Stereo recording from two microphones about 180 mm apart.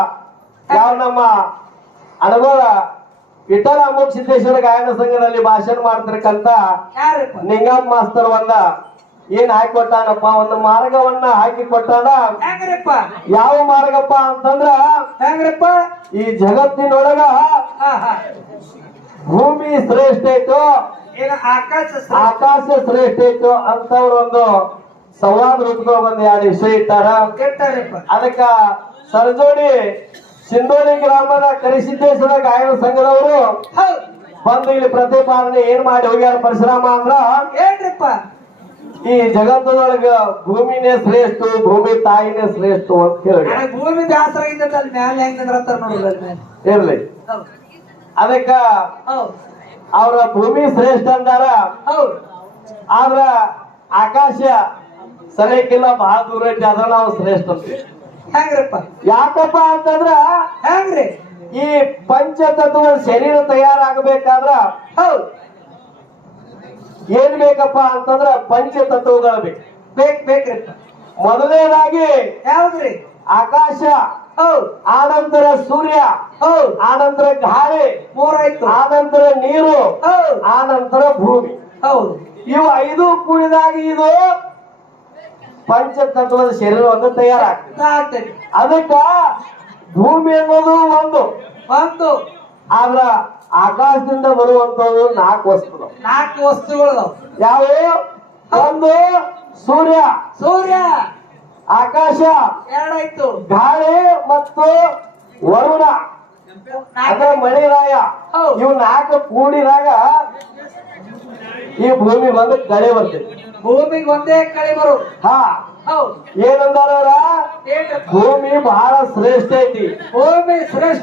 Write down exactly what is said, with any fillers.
ಯಾವ ನಮ್ಮ ಅನುಭವ ವಿಠಲ ಅಮೋಘ ಸಿದ್ದೇಶ್ವರ ಗಾಯನ ಸಂಘದಲ್ಲಿ ಭಾಷಣ ಮಾಡ್ತಿರ್ಕಂತ ನಿಂಗಪ್ಪ ಮಾಸ್ತರ್ ಒಂದ ಏನ್ ಹಾಕಿ ಕೊಟ್ಟಾನಪ್ಪ, ಒಂದು ಮಾರ್ಗವನ್ನ ಹಾಕಿ ಕೊಟ್ಟಾನ. ಯಾವ ಮಾರ್ಗಪ್ಪ ಅಂತಂದ್ರ ಹೆಂಗ್ರಪ್ಪ, ಈ ಜಗತ್ತಿನೊಳಗ ಭೂಮಿ ಶ್ರೇಷ್ಠ ಐತು, ಆಕಾಶ ಶ್ರೇಷ್ಠ ಐತು ಅಂತವ್ರೊಂದು ಸಂವಾದ ರೂಪದಾಗ ಒಂದು ಎರಡು ವಿಷಯ ಇಟ್ಟಾರ. ಅದಕ್ಕ ಸರಜೋಡಿ ಸಿಂಧೋಳಿ ಗ್ರಾಮದ ಕರಿಸಿದ್ದೇಶ್ವರ ಗಾಯನ ಸಂಘದವರು ಬಂದು ಇಲ್ಲಿ ಪ್ರತಿಪಾದನೆ ಏನ್ ಮಾಡಿ ಹೋಗ್ಯಾರ ಪರಿಶ್ರಮ ಅಂದ್ರ ಏನ್ರಿಪ್ಪ, ಈ ಜಗತ್ತದೊಳಗ ಭೂಮಿನೇ ಶ್ರೇಷ್ಠ, ಭೂಮಿ ತಾಯಿನೇ ಶ್ರೇಷ್ಠ ಅಂತ ಹೇಳಿ ಭೂಮಿ ಬ್ಯಾಸರ ಇರ್ಲಿ. ಅದಕ್ಕ ಅವ್ರ ಭೂಮಿ ಶ್ರೇಷ್ಠ ಅಂದಾರ, ಆದ್ರ ಆಕಾಶ ಸರಿಯಕ್ಕಿಲ್ಲ, ಬಹಳ ದೂರ ಐತಿ, ಅದ್ರ ನಾವು ಶ್ರೇಷ್ಠ ಹೆಂಗ್ರಪ್ಪ. ಯಾಕಪ್ಪ ಅಂತಂದ್ರ ಹೆಂಗ್ರಿ, ಈ ಪಂಚತತ್ವ ಶರೀರ ತಯಾರಾಗಬೇಕಾದ್ರ ಏನ್ ಬೇಕಪ್ಪ ಅಂತಂದ್ರ ಪಂಚತತ್ವಗಳು ಬೇಕು ಬೇಕ್ ಬೇಕ್ರಿಪ್ಪ. ಮೊದಲನೇದಾಗಿ ಯಾವ್ದ್ರಿ? ಆಕಾಶ, ಆನಂತರ ಸೂರ್ಯ, ಆನಂತರ ಗಾಳಿ, ಮೂರಾಯ್ತು, ಆನಂತರ ನೀರು, ಆನಂತರ ಭೂಮಿ. ಹೌದು, ಇವು ಐದು ಕೂಡಿದಾಗ ಇದು ಪಂಚತತ್ವದ ಶರೀರವನ್ನು ತಯಾರಾಗ್ತದೆ. ಅದಕ್ಕ ಭೂಮಿ ಅನ್ನೋದು ಒಂದು ಒಂದು ಆದ್ರ ಆಕಾಶದಿಂದ ಬರುವಂತವು ನಾಲ್ಕು ವಸ್ತುಗಳು ನಾಲ್ಕು ವಸ್ತುಗಳು ಯಾವ? ಒಂದು ಸೂರ್ಯ ಸೂರ್ಯ ಆಕಾಶ ಎರಡಾಯ್ತು, ಗಾಳಿ ಮತ್ತು ವರುಣ ಅದ ಮಣಿರಾಯ. ಇವು ನಾಲ್ಕು ಕೂಡಿದಾಗ ಈ ಭೂಮಿ ಬಂದು ಕಳೆ ಬರ್ತದೆ. ಭೂಮಿಗೆ ಒಂದೇ ಕಳೆ ಬರು. ಹಾ ಏನಂದಾರ ಭೂಮಿ ಬಹಳ ಶ್ರೇಷ್ಠ ಐತಿ, ಭೂಮಿ ಶ್ರೇಷ್ಠ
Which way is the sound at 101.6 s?
20° left (ahead or behind).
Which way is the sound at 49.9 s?
20° left (ahead or behind).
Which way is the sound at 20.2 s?
20° left (ahead or behind).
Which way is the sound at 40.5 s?
20° left (ahead or behind).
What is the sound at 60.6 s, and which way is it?
Music, 20° left (ahead or behind).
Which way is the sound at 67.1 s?
20° left (ahead or behind).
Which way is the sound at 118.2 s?
20° left (ahead or behind).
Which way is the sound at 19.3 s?
20° left (ahead or behind).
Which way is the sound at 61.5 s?
20° left (ahead or behind).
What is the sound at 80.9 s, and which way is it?
Speech, 20° left (ahead or behind).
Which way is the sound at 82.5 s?
20° left (ahead or behind).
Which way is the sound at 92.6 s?
20° left (ahead or behind).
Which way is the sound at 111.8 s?
20° left (ahead or behind).